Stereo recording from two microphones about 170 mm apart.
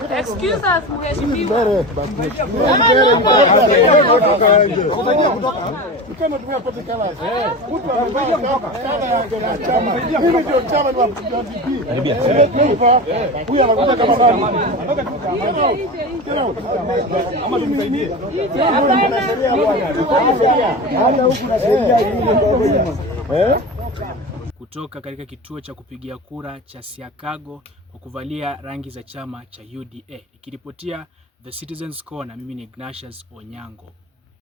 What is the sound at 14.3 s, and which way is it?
Speech, 45° right (ahead or behind).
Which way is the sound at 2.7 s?
25° left (ahead or behind).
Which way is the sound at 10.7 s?
40° right (ahead or behind).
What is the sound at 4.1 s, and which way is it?
Speech, 40° left (ahead or behind).